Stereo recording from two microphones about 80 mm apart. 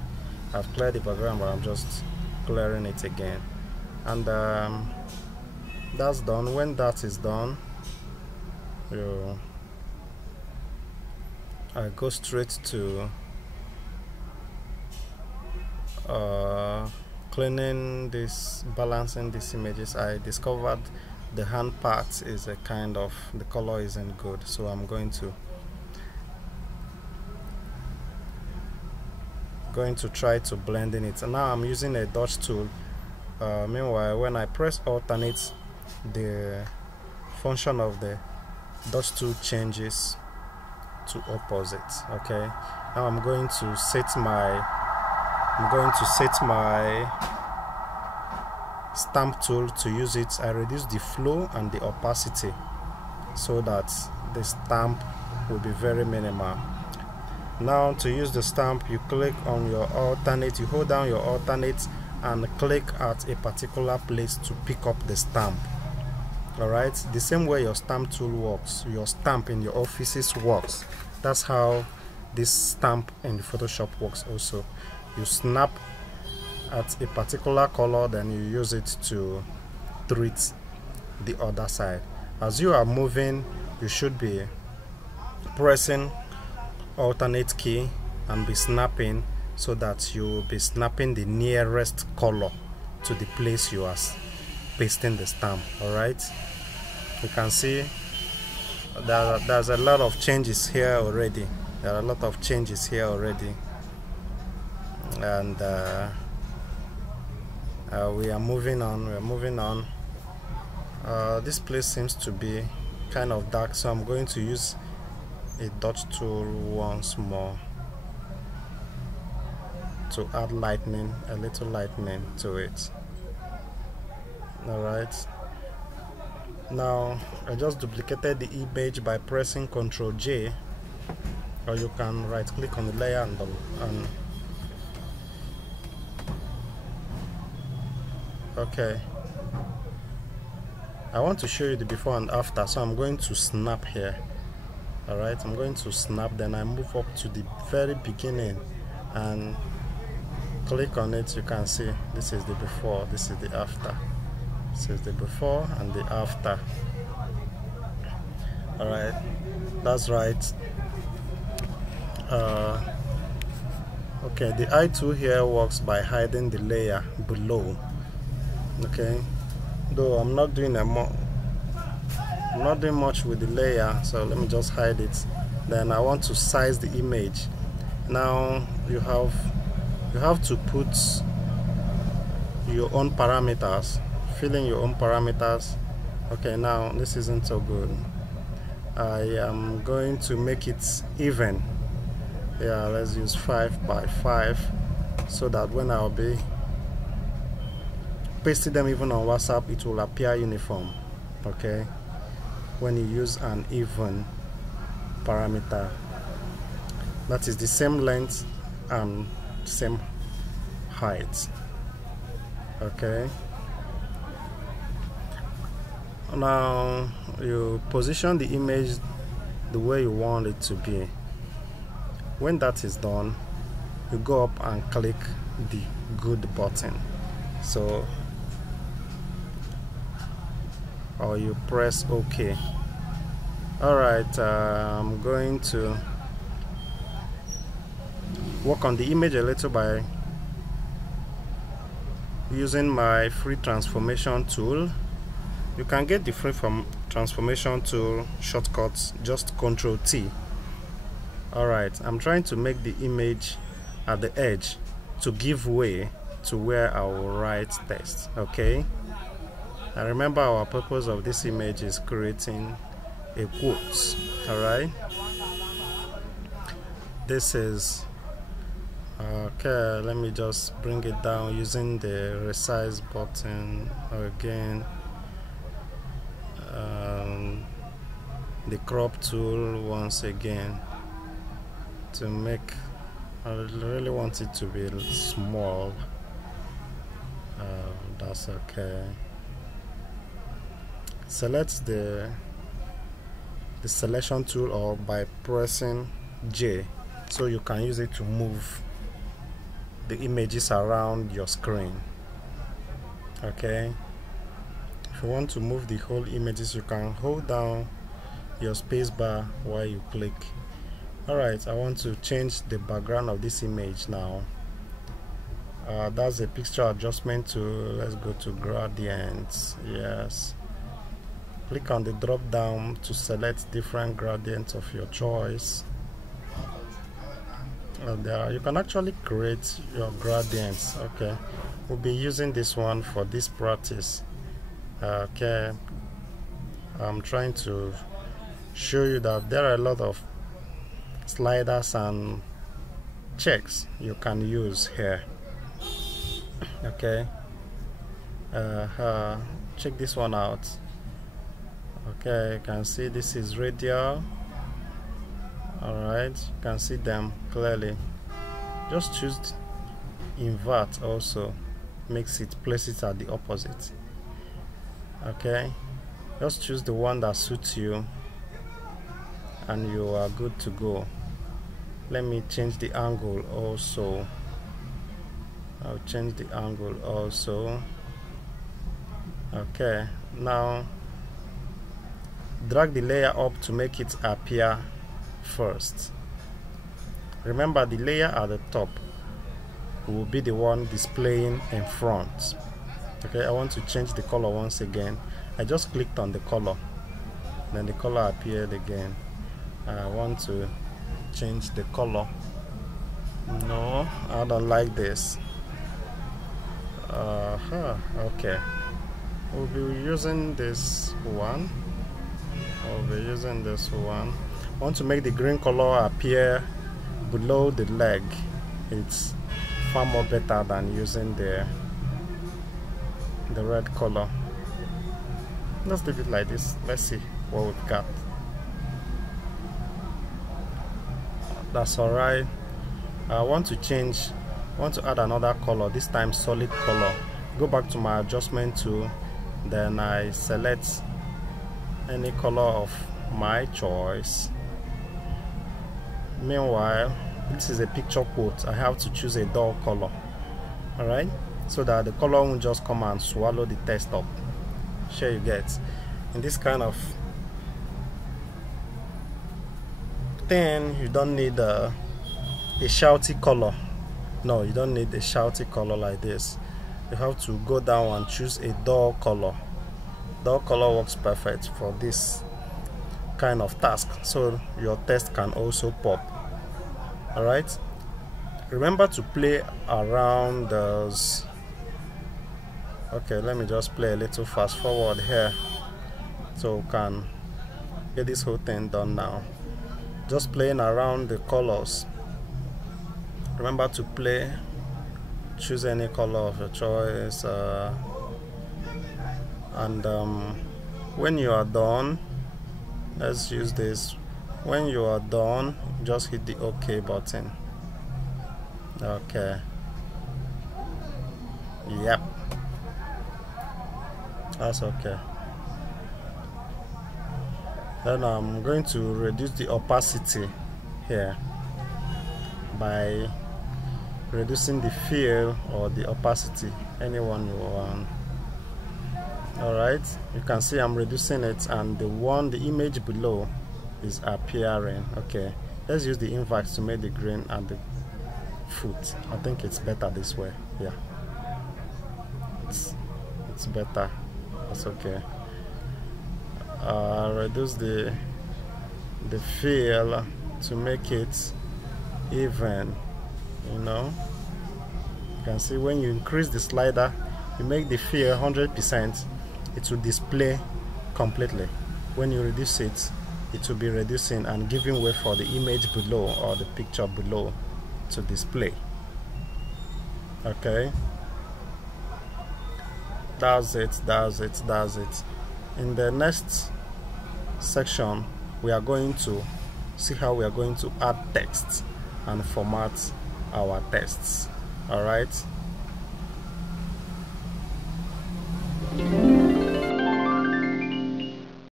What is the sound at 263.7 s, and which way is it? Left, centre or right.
Speech, centre.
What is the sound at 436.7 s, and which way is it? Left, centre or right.
Speech, right.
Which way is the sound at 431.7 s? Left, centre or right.
Centre.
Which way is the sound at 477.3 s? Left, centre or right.
Centre.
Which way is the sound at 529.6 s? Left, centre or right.
Centre.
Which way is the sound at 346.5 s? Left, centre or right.
Centre.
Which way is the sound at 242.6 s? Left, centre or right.
Centre.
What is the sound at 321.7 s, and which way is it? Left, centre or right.
Speech, centre.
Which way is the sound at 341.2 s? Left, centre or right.
Centre.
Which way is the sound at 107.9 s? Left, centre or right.
Centre.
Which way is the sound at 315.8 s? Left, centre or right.
Centre.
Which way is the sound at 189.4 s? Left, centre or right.
Centre.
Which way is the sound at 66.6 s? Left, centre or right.
Centre.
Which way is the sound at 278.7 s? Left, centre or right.
Centre.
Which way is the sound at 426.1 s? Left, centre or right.
Centre.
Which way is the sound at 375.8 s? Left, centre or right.
Centre.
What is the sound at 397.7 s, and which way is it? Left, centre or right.
Speech, centre.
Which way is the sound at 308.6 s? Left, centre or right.
Centre.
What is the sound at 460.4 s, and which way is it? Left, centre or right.
Speech, centre.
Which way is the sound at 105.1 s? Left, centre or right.
Centre.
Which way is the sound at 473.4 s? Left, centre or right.
Centre.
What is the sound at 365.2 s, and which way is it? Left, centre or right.
Speech, centre.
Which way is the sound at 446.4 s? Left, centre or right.
Centre.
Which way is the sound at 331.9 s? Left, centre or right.
Centre.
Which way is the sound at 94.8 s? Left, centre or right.
Centre.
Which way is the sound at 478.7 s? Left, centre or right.
Centre.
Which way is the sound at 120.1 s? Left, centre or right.
Centre.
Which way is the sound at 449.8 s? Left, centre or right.
Centre.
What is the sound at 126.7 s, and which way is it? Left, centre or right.
Speech, centre.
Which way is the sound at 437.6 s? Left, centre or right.
Centre.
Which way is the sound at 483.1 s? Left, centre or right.
Centre.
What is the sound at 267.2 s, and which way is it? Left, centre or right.
Speech, centre.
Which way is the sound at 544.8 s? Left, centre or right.
Centre.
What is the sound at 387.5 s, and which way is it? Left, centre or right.
Speech, centre.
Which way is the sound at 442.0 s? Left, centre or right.
Centre.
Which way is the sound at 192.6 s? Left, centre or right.
Centre.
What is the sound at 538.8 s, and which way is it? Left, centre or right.
Speech, centre.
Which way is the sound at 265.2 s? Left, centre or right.
Left.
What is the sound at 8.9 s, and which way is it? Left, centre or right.
Speech, centre.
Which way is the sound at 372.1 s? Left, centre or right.
Centre.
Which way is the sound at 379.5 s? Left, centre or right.
Centre.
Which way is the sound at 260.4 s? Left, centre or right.
Centre.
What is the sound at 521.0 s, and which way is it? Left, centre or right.
Speech, centre.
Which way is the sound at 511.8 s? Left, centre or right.
Centre.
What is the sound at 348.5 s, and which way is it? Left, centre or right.
Speech, centre.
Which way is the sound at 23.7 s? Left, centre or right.
Centre.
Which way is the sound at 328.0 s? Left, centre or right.
Centre.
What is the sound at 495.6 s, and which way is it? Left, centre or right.
Speech, centre.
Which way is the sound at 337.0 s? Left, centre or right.
Centre.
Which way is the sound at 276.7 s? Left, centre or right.
Centre.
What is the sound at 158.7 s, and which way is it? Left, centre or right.
Speech, centre.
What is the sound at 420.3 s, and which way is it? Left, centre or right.
Speech, centre.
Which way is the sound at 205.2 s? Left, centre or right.
Centre.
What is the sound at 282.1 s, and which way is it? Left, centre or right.
Speech, centre.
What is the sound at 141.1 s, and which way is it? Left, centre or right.
Speech, centre.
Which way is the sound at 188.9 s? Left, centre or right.
Centre.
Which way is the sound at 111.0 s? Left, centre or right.
Centre.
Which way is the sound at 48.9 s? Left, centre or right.
Centre.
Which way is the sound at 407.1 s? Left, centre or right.
Centre.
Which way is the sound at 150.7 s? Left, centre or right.
Centre.